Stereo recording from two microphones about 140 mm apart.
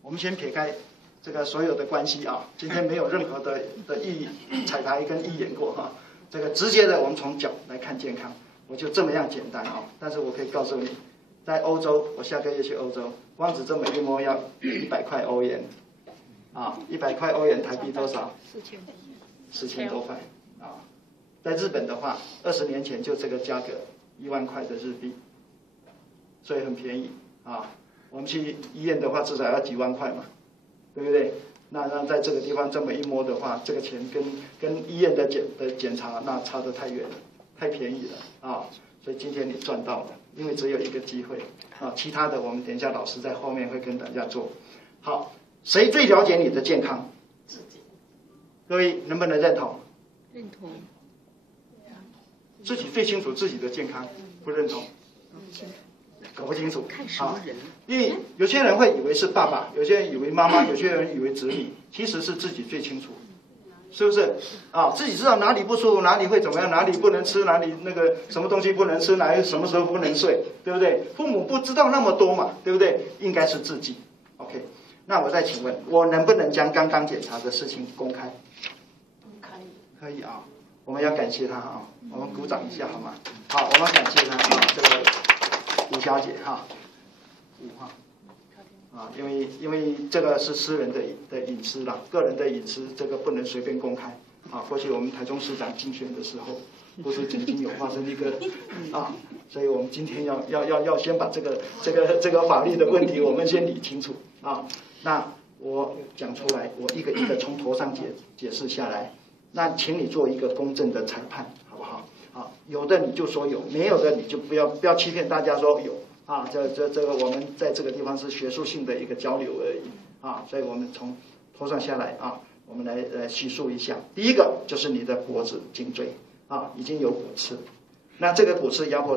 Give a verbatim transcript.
我们先撇开这个所有的关系啊，今天没有任何的的意彩排跟意演过哈。这个直接的，我们从脚来看健康，我就这么样简单啊。但是我可以告诉你，在欧洲，我下个月去欧洲，光只这么一摸要一百块欧元，啊，一百块欧元台币多少？四千，四千多块啊。在日本的话，二十年前就这个价格，一万块的日币，所以很便宜啊。我们去医院的话，至少要几万块嘛，对不对？那那在这个地方这么一摸的话，这个钱跟跟医院的检的检查那差得太远了，太便宜了啊！所以今天你赚到了，因为只有一个机会啊。其他的我们等一下老师在后面会跟大家做。好，谁最了解你的健康？自己。各位能不能认同？认同。自己最清楚自己的健康，不认同？搞不清楚，看什么人？因为有些人会以为是爸爸，有些人以为妈妈，有些人以为子女，其实是自己最清楚，是不是？啊，自己知道哪里不舒服，哪里会怎么样，哪里不能吃，哪里那个什么东西不能吃，哪里什么时候不能睡，对不对？父母不知道那么多嘛，对不对？应该是自己。OK， 那我再请问，我能不能将刚刚检查的事情公开？可以，可以啊。我们要感谢他啊，我们鼓掌一下好吗？好，我们感谢他啊，这个。吴小姐哈，吴哈，啊，因为因为这个是私人的的隐私啦，个人的隐私，这个不能随便公开啊。过去我们台中市长竞选的时候，不是曾经有发生一个啊，所以我们今天要要要要先把这个这个这个法律的问题我们先理清楚啊。那我讲出来，我一个一个从头上解解释下来，那请你做一个公正的裁判，好不好？啊，有的你就说有，没有的你就不要不要欺骗大家说有啊。这这这个我们在这个地方是学术性的一个交流而已啊，所以我们从头上下来啊，我们来来叙述一下。第一个就是你的脖子颈椎啊已经有骨刺，那这个骨刺压迫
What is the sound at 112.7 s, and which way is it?
Speech, 15° right (ahead or behind).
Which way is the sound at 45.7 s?
15° right (ahead or behind).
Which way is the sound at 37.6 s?
15° right (ahead or behind).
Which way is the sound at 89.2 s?
10° right (ahead or behind).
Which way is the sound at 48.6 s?
10° right (ahead or behind).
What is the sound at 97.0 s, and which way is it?
Speech, 5° right (ahead or behind).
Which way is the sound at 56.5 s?
15° right (ahead or behind).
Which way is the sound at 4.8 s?
15° right (ahead or behind).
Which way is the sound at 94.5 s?
5° right (ahead or behind).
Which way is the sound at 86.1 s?
10° right (ahead or behind).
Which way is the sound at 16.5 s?
10° right (ahead or behind).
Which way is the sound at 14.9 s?
10° right (ahead or behind).